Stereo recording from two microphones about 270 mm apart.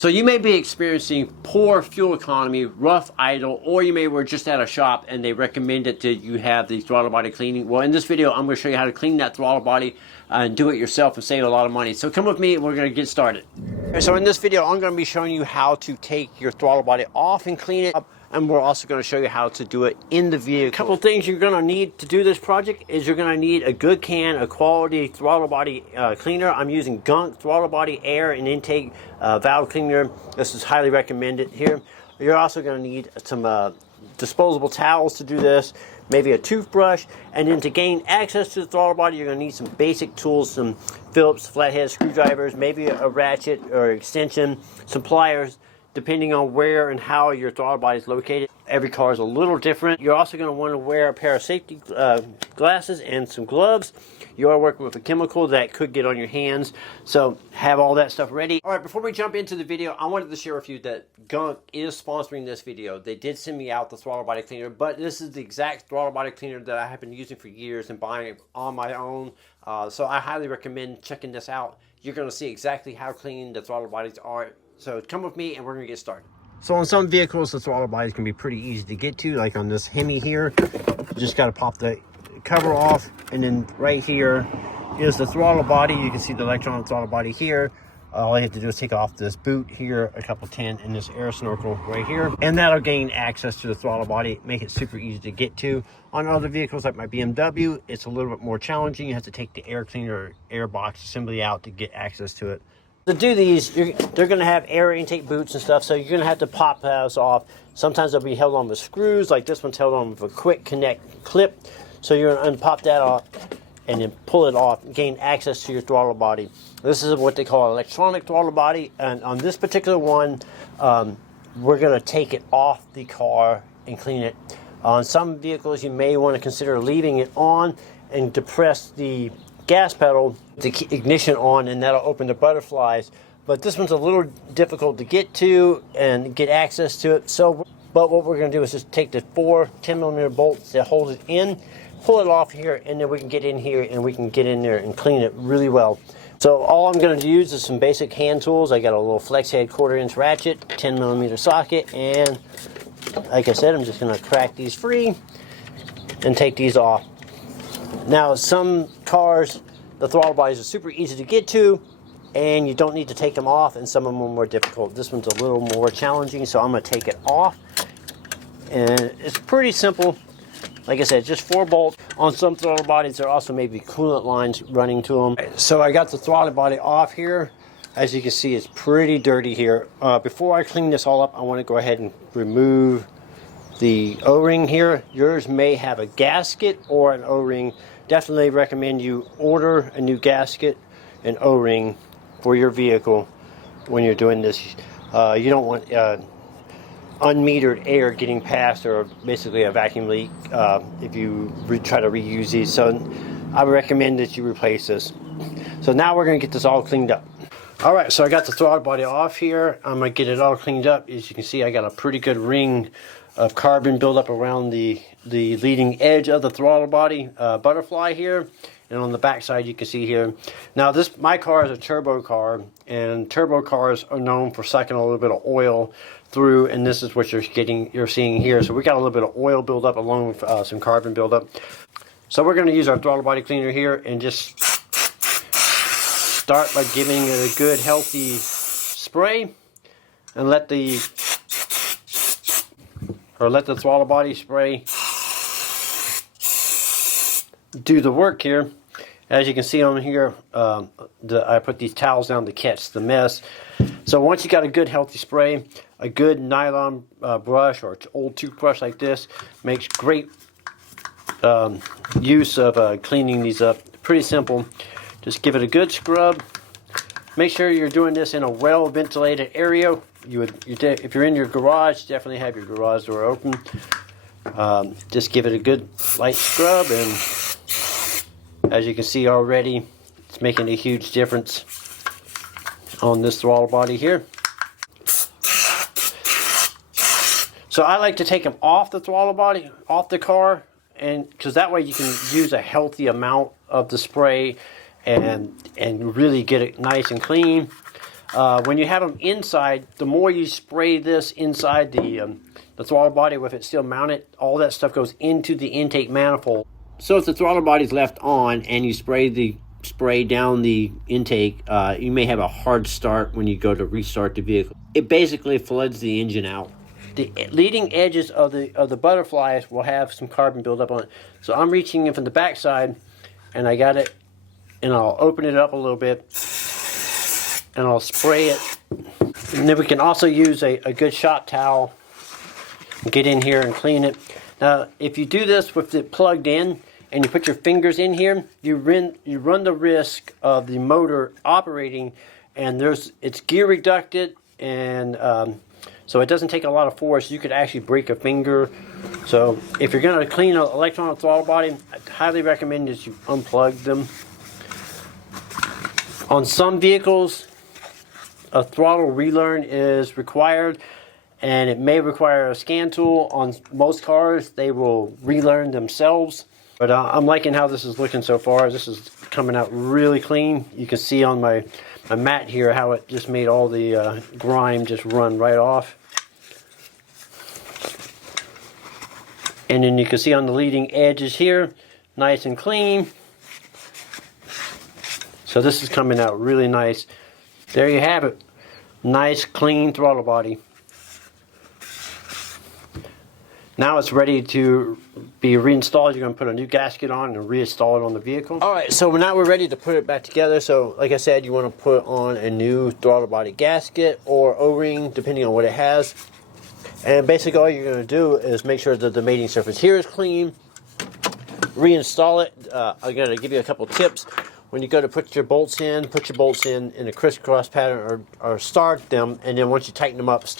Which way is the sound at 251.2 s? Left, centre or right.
Centre.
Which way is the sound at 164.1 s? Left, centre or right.
Left.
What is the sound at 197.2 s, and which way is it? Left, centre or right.
Speech, centre.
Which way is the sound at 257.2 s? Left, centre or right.
Centre.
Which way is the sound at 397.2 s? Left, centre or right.
Centre.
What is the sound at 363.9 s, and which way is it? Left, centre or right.
Speech, centre.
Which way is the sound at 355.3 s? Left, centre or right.
Centre.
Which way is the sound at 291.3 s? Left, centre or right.
Centre.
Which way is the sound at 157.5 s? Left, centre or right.
Centre.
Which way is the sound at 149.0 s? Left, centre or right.
Left.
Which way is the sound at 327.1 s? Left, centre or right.
Centre.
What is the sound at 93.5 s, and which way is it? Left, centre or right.
Speech, centre.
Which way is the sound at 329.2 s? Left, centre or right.
Centre.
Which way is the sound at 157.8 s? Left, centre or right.
Centre.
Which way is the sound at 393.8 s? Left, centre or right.
Centre.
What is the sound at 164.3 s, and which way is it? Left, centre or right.
Speech, centre.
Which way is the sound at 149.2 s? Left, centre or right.
Centre.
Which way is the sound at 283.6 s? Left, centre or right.
Centre.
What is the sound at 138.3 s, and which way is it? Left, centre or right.
Speech, centre.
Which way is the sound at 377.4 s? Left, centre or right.
Centre.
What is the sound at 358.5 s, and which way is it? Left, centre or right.
Speech, centre.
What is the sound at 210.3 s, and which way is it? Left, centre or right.
Speech, centre.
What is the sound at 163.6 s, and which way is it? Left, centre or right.
Speech, centre.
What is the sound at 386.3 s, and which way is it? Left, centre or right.
Speech, centre.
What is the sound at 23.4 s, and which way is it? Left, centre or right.
Speech, centre.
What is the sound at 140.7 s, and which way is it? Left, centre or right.
Speech, centre.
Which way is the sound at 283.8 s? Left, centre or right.
Centre.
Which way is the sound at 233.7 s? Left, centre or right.
Centre.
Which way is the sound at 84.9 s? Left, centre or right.
Centre.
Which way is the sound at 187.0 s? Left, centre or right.
Centre.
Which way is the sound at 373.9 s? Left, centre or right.
Centre.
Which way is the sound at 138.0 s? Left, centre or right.
Left.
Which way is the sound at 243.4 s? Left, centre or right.
Centre.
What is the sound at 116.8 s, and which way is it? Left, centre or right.
Speech, centre.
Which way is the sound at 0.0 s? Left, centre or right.
Centre.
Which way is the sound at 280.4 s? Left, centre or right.
Centre.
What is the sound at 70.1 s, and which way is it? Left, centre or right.
Speech, centre.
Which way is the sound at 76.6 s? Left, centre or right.
Centre.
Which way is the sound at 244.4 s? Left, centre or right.
Centre.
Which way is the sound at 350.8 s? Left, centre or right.
Centre.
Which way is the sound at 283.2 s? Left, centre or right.
Centre.